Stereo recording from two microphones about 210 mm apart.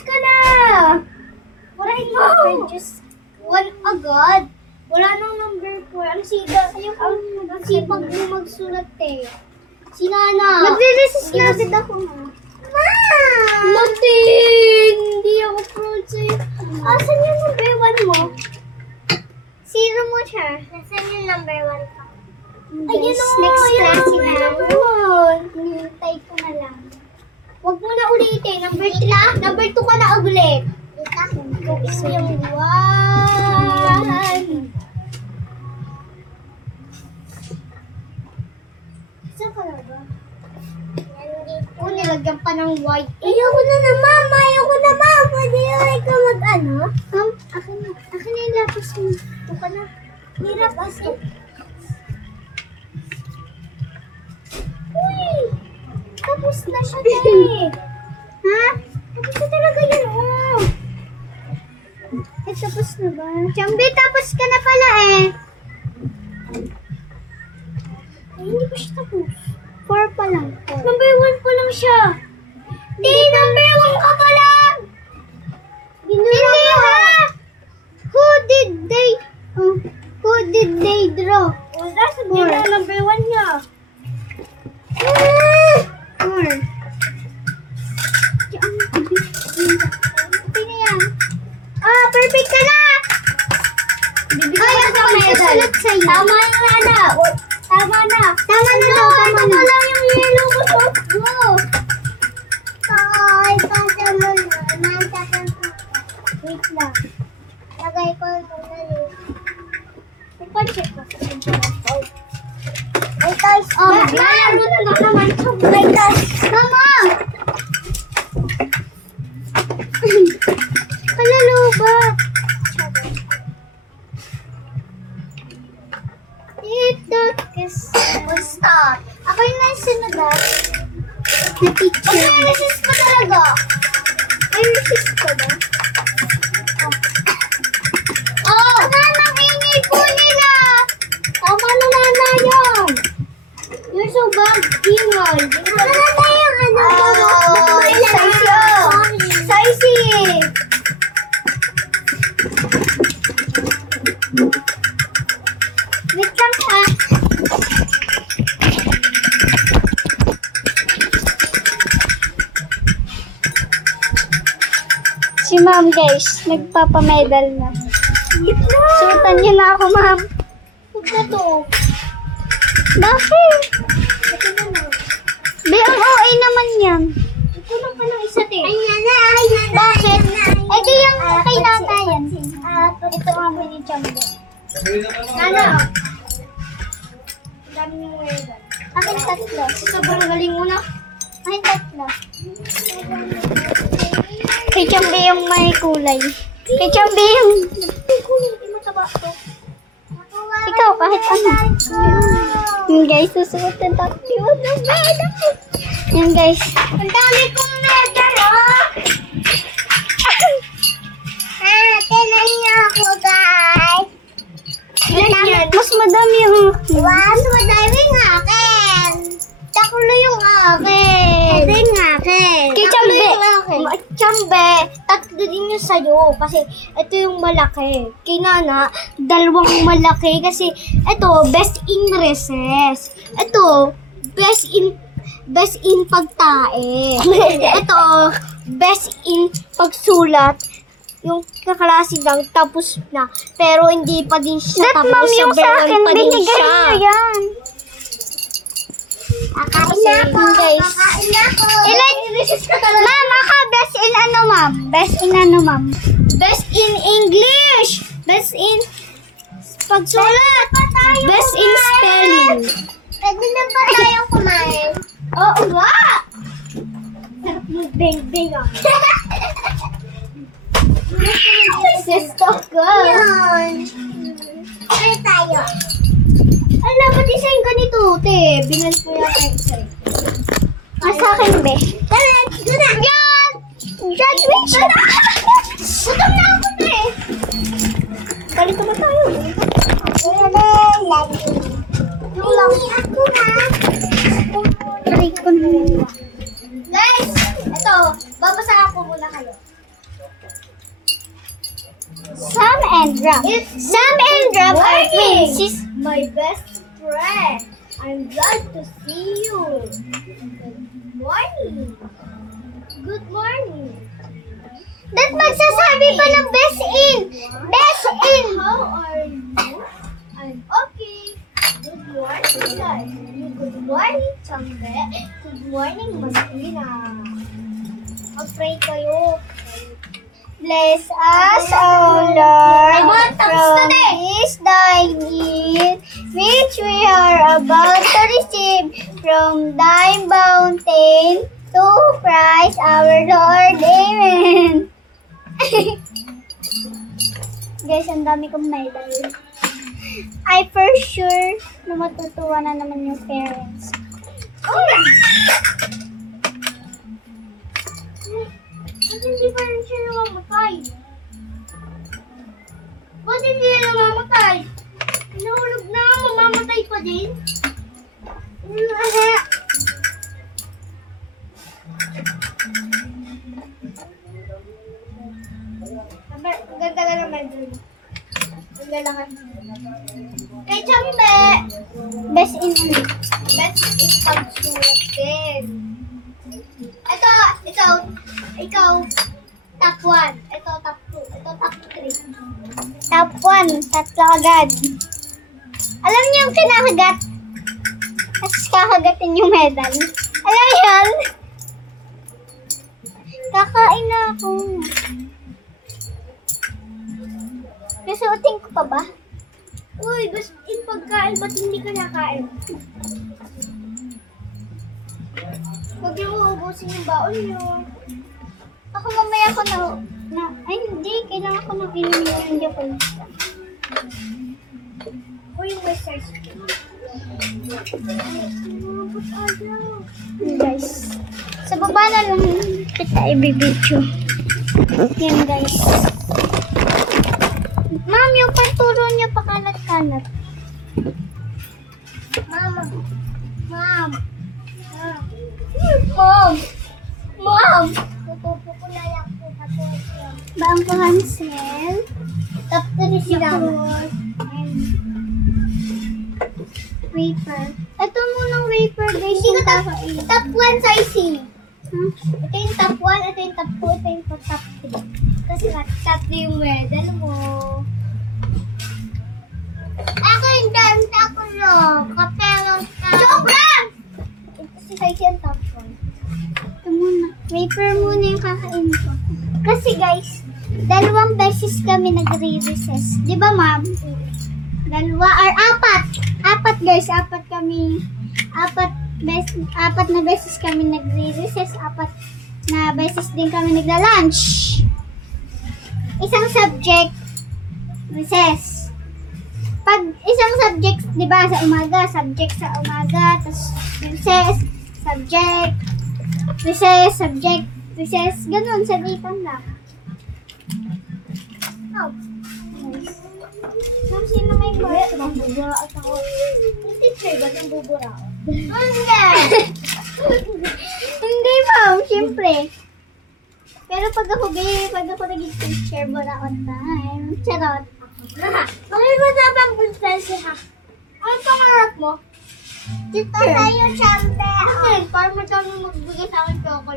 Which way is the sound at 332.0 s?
Centre (ahead or behind).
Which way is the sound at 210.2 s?
5° left (ahead or behind).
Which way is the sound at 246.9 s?
10° right (ahead or behind).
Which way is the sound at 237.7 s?
20° right (ahead or behind).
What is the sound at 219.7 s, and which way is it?
Child singing, 20° left (ahead or behind).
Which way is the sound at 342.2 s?
Centre (ahead or behind).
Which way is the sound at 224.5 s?
Centre (ahead or behind).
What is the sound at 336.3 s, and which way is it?
Child singing, centre (ahead or behind).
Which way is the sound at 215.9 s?
30° right (ahead or behind).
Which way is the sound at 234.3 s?
20° right (ahead or behind).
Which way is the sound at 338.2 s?
Centre (ahead or behind).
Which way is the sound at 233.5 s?
5° right (ahead or behind).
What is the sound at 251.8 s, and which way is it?
A woman's voice, 5° left (ahead or behind).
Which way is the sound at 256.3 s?
65° left (ahead or behind).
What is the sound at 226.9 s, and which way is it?
A child's voice, 20° right (ahead or behind).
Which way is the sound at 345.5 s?
Centre (ahead or behind).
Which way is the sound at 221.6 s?
45° right (ahead or behind).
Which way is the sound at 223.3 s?
35° left (ahead or behind).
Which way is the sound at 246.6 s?
30° right (ahead or behind).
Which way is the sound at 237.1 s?
5° right (ahead or behind).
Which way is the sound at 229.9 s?
Centre (ahead or behind).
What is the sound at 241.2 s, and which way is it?
A woman's voice, 10° right (ahead or behind).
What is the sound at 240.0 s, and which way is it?
A woman's voice, 5° left (ahead or behind).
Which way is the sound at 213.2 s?
10° left (ahead or behind).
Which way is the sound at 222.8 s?
35° left (ahead or behind).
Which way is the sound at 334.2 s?
Centre (ahead or behind).